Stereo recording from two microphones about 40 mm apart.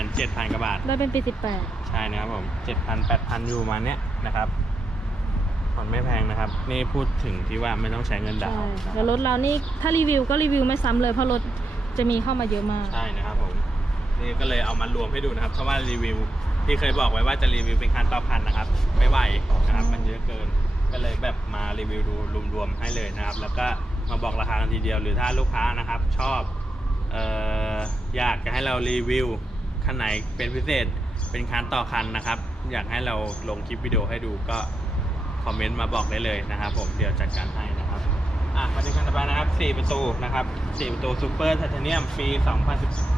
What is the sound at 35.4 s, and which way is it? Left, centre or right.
Speech, centre.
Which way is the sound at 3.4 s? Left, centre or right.
Left.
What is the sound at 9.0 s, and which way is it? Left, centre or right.
Speech, left.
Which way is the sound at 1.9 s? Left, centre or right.
Centre.